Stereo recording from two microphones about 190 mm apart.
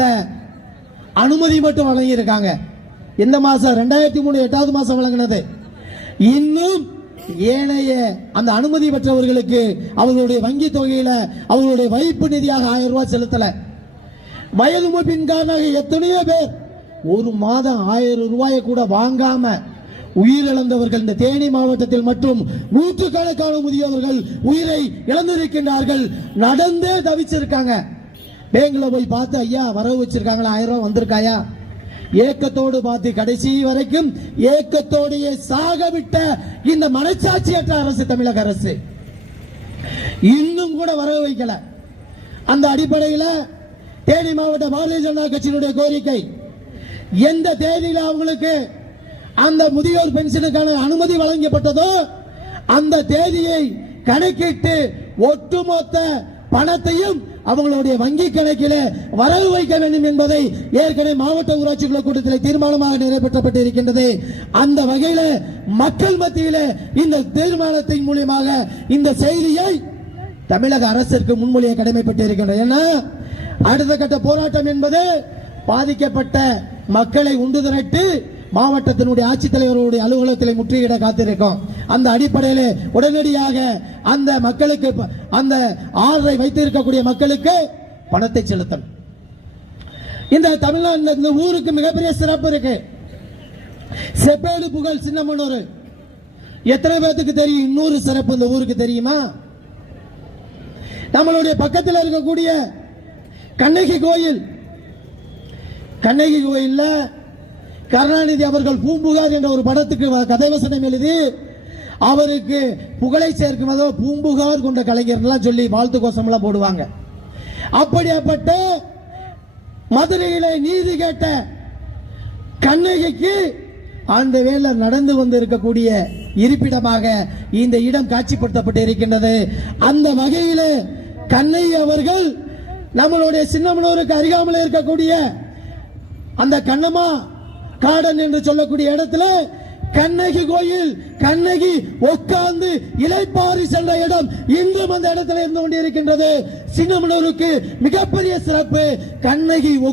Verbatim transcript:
அனுமதி மட்டும் வழங்கி இருக்காங்க. இந்த மாசம் ரெண்டாயிரத்தி மூணு எட்டாவது மாசம் வழங்கினது. இன்னும் ஏனைய அந்த அனுமதி பெற்றவர்களுக்கு அவர்களுடைய வங்கி தொகையில அவர்களுடைய வைப்பு நிதியாக ஆயிரம் ரூபாய் செலுத்தல. வயது மூப்பின்காரனாக எத்தனையோ பேர் ஒரு மாதம் ஆயிரம் ரூபாயை கூட வாங்காம உயிரிழந்தவர்கள் இந்த தேனி மாவட்டத்தில் மட்டும் நூற்றுக்கணக்கான முதியவர்கள் உயிரை இழந்திருக்கின்றார்கள். நடந்தே தவிச்சிருக்காங்க. பேங்க்ல போய் பார்த்து ஐயா வரவு வச்சிருக்காங்களா, ஆயிரம் ரூபாய் வந்திருக்காயா, ஏக்கத்தோடு பார்த்து கடைசி வரைக்கும் ஏக்கத்தோடையே சாகவிட்ட இந்த மனச்சாட்சியற்ற அரசு தமிழக அரசு இன்னும் கூட வரவு வைக்கல. அந்த அடிப்படையில் தேனி மாவட்ட பாரதிய ஜனதா கட்சியினுடைய கோரிக்கை, எந்த தேதியில் அவங்களுக்கு அந்த முதியோர் பென்ஷனுக்கான அனுமதி வழங்கப்பட்டதோ அந்த தேதியை கணக்கிட்டு ஒட்டுமொத்த பணத்தையும் அவங்களுடைய வங்கி கணக்கில் வரவு வைக்க வேண்டும் என்பதை ஏற்கனவே மாவட்ட ஊராட்சி குழு கூட்டத்தில் தீர்மானமாக நிறைவேற்றப்பட்டிருக்கின்றது. அந்த வகையில் மக்கள் மத்தியில் இந்த தீர்மானத்தின் மூலமாக இந்த செய்தியை தமிழக அரசிற்கு முன்மொழிய கடமைப்பட்டிருக்கின்றது. ஏன்னா அடுத்த கட்ட போராட்டம் என்பது பாதிக்கப்பட்ட மக்களை ஒன்று திரட்டி மாவட்டத்தினுடைய ஆட்சித்தலைவருடைய அலுவலகத்தில் முற்றுகையிட காத்திருக்கும். அந்த அடிப்படையில் உடனடியாக அந்த மக்களுக்கு அந்த ஆர்டரை வைத்திருக்கக்கூடிய மக்களுக்கு பணத்தை செலுத்தணும். இந்த தமிழ்நாடு இந்த ஊருக்கு மிகப்பெரிய சிறப்பு இருக்கு. செப்பேடு புகழ் சின்னமனூர் எத்தனை பேருக்கு தெரியும்? இன்னொரு சிறப்பு இந்த ஊருக்கு தெரியுமா? நம்மளுடைய பக்கத்தில் இருக்கக்கூடிய கண்ணகி கோயில், கண்ணகி கோயில்ல கருணாநிதி அவர்கள் பூம்புகார் என்ற ஒரு படத்துக்கு கதை வசனம் எழுதி அவருக்கு புகழை சேர்க்கும் பூம்புகார் கொண்ட கலைஞர்கள் சொல்லி வாழ்த்து கோஷம் எல்லாம் போடுவாங்க. அப்படியாப்பட்ட மதுரையில நீதி கேட்ட கண்ணகிக்கு அந்த வேலை நடந்து வந்து இருக்கக்கூடிய இருப்பிடமாக இந்த இடம் காட்சிப்படுத்தப்பட்டு இருக்கின்றது. அந்த வகையில் கண்ணகி அவர்கள் நம்மளுடைய சின்னமனூருக்கு அருகாமல் இருக்கக்கூடிய அந்த கண்ணம்மா காடன் என்று சொல்லக்கூடிய இடத்துல கண்ணகி கோயில், கண்ணகி உட்கார்ந்து இளைப்பாரி சென்ற இடம் இன்றும் அந்த இடத்துல இருந்து கொண்டிருக்கின்றது. சின்னமனூருக்கு மிகப்பெரிய சிறப்பு. கண்ணகி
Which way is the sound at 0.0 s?
35° right (ahead or behind).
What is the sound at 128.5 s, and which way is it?
A man's voice, 35° right (ahead or behind).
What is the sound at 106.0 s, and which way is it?
A man's voice, 35° right (ahead or behind).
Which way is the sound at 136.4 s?
35° right (ahead or behind).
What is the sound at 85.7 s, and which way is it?
A man's voice, 35° right (ahead or behind).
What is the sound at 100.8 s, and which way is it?
A man's voice, 35° right (ahead or behind).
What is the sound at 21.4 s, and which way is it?
A man's voice, 35° right (ahead or behind).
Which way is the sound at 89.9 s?
35° right (ahead or behind).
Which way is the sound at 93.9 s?
35° right (ahead or behind).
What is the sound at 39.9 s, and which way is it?
A man's voice, 35° right (ahead or behind).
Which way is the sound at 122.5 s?
35° right (ahead or behind).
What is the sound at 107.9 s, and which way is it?
A man's voice, 35° right (ahead or behind).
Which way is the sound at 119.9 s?
35° right (ahead or behind).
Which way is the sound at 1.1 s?
35° right (ahead or behind).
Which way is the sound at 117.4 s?
35° right (ahead or behind).